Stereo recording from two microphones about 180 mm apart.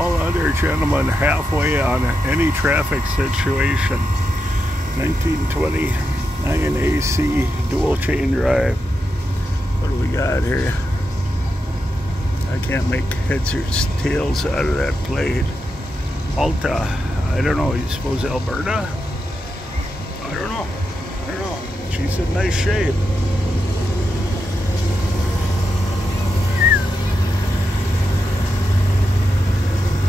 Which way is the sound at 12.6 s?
10° left (ahead or behind).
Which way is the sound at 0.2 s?
10° right (ahead or behind).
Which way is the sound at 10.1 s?
15° left (ahead or behind).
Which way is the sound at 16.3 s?
Centre (ahead or behind).